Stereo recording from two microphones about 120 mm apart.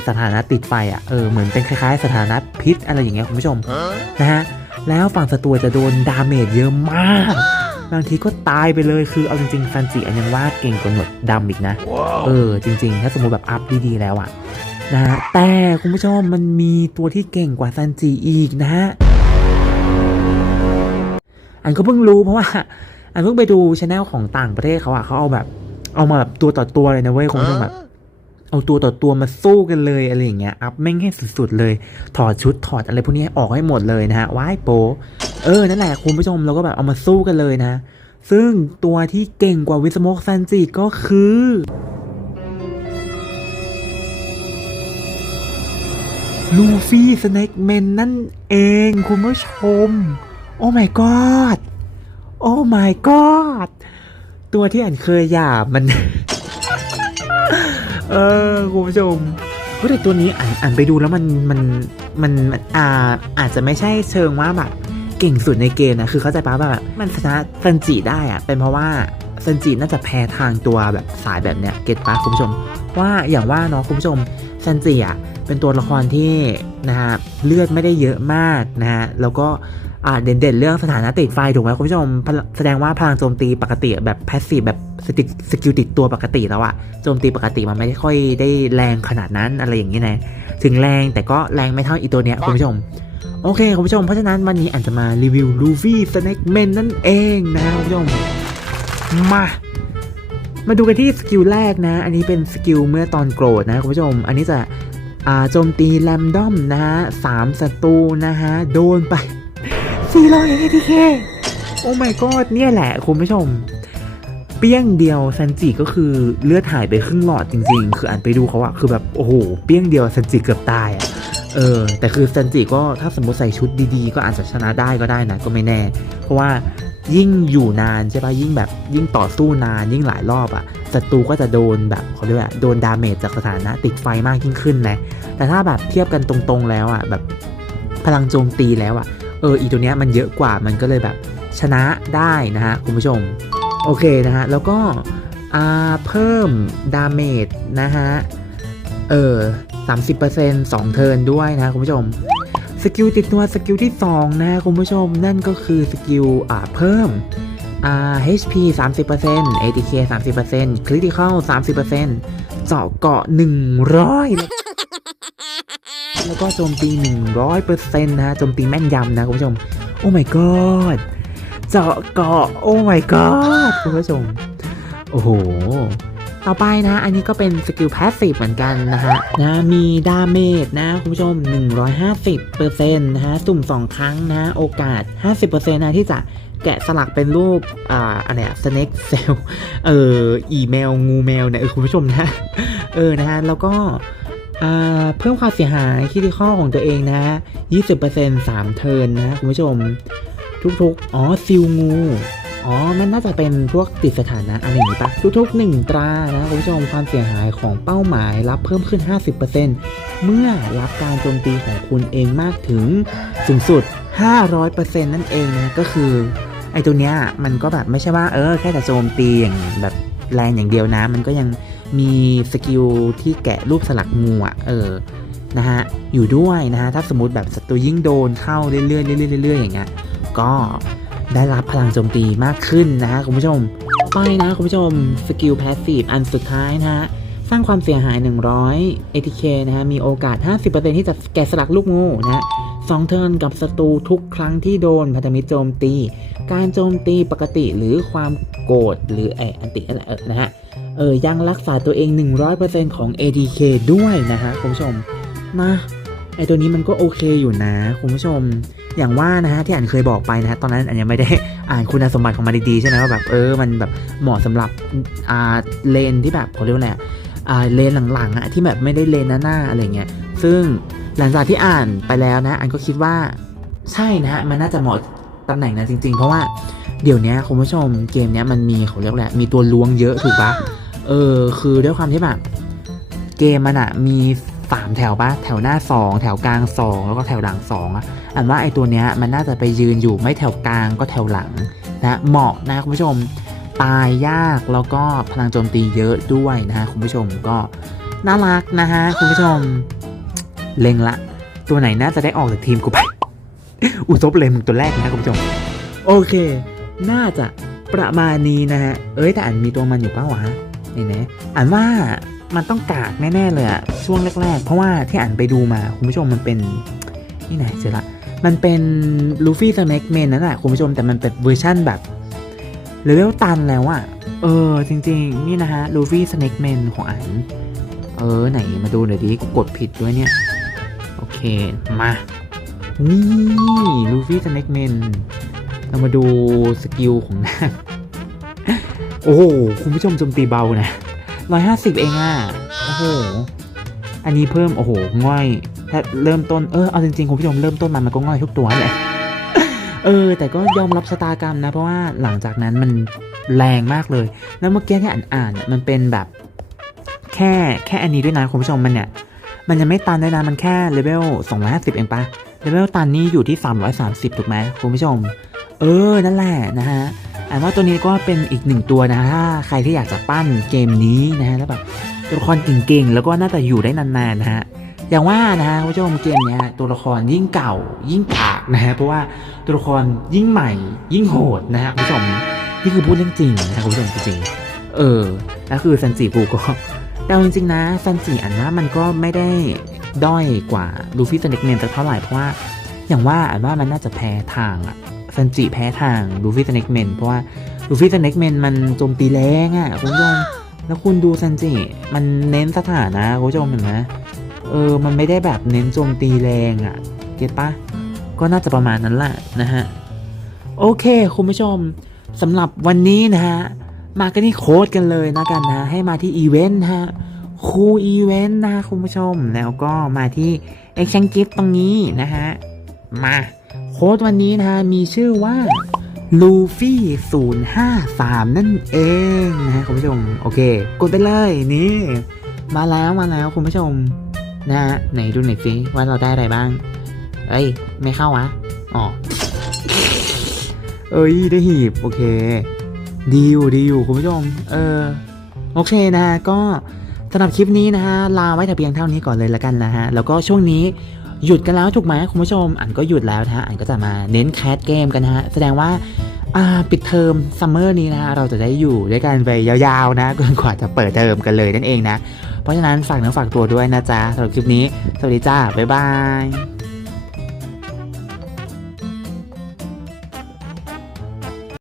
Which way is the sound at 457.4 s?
50° left (ahead or behind).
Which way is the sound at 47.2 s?
30° left (ahead or behind).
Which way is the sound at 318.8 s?
40° left (ahead or behind).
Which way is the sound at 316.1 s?
25° left (ahead or behind).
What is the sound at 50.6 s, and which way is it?
Speech, 35° left (ahead or behind).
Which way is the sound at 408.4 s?
20° left (ahead or behind).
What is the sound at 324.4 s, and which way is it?
Music, 25° left (ahead or behind).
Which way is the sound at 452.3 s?
55° left (ahead or behind).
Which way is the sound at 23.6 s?
30° left (ahead or behind).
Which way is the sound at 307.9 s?
25° left (ahead or behind).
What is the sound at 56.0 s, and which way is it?
Shatter, 10° left (ahead or behind).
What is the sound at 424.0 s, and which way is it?
Speech, 35° left (ahead or behind).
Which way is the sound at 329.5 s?
30° left (ahead or behind).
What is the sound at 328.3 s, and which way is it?
Speech, 30° left (ahead or behind).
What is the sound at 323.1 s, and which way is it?
Speech, 25° left (ahead or behind).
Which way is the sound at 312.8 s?
15° left (ahead or behind).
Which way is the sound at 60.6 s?
20° left (ahead or behind).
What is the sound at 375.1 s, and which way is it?
Speech, 30° left (ahead or behind).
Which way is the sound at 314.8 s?
15° left (ahead or behind).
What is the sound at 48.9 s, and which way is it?
Speech, centre (ahead or behind).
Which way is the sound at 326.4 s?
Centre (ahead or behind).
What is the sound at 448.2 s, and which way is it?
Speech, 35° left (ahead or behind).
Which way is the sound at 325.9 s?
20° left (ahead or behind).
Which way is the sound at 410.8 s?
25° left (ahead or behind).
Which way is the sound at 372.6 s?
15° left (ahead or behind).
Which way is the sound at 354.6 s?
30° left (ahead or behind).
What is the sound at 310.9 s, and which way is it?
Speech, 25° left (ahead or behind).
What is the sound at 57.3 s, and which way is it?
Music, 25° left (ahead or behind).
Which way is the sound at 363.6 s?
20° left (ahead or behind).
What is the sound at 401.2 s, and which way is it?
Speech, 35° left (ahead or behind).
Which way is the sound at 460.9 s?
25° left (ahead or behind).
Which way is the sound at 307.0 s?
40° left (ahead or behind).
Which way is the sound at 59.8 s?
40° left (ahead or behind).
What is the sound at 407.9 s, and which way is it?
Music, centre (ahead or behind).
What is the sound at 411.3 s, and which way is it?
Speech, 50° left (ahead or behind).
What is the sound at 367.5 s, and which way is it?
Speech, 25° left (ahead or behind).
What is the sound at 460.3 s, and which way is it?
Speech, 40° left (ahead or behind).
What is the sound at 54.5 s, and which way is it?
Speech, 30° left (ahead or behind).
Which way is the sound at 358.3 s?
20° left (ahead or behind).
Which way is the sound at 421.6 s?
25° left (ahead or behind).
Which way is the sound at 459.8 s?
25° left (ahead or behind).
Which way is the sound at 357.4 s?
15° left (ahead or behind).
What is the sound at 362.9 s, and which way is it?
Speech, 10° right (ahead or behind).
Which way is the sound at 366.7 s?
30° left (ahead or behind).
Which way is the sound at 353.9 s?
15° left (ahead or behind).